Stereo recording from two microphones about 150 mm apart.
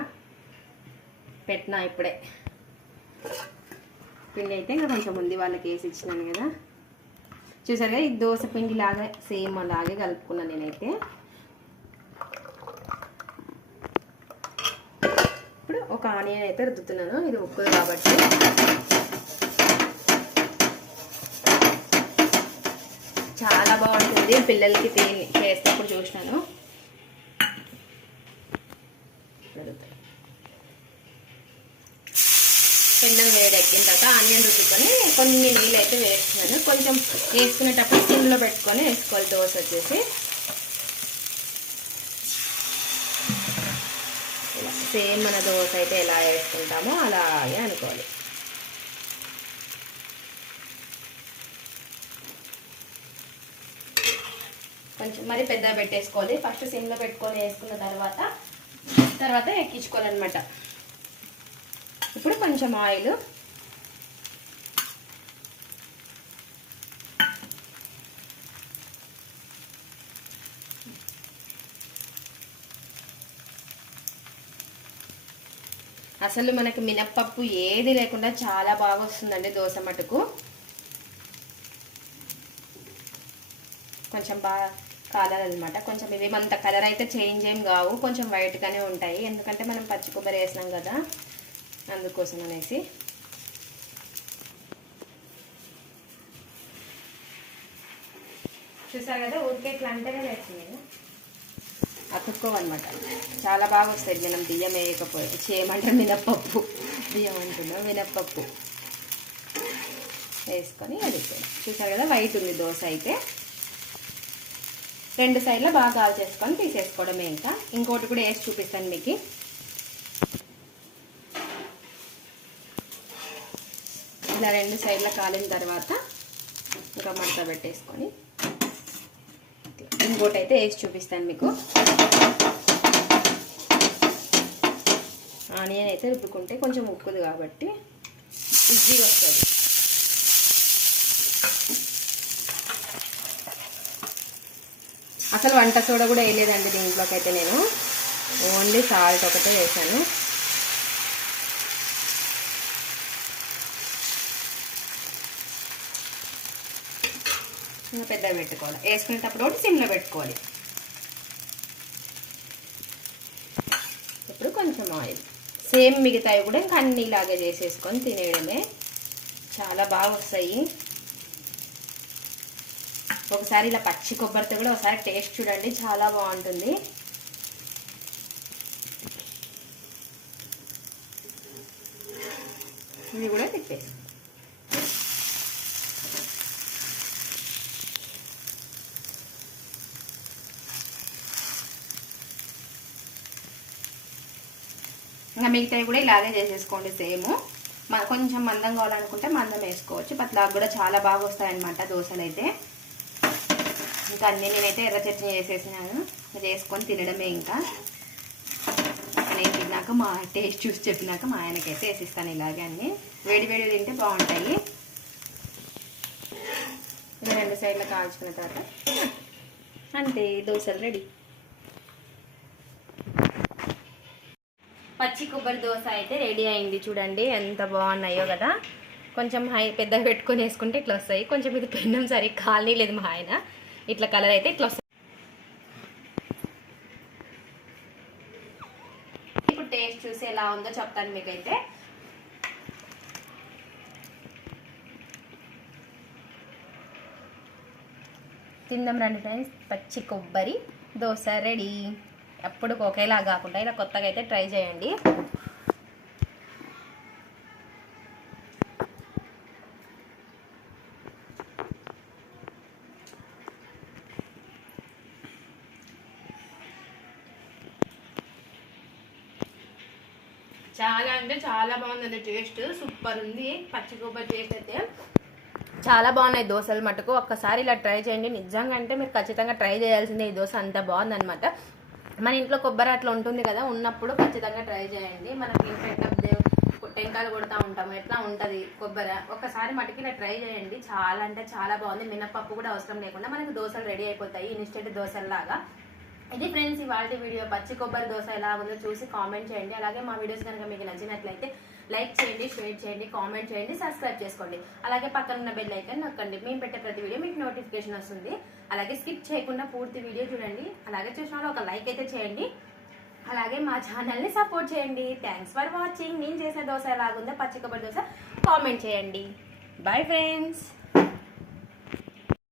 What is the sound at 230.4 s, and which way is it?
A woman's voice, 30° right (ahead or behind).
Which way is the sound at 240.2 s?
15° right (ahead or behind).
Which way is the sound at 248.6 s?
20° right (ahead or behind).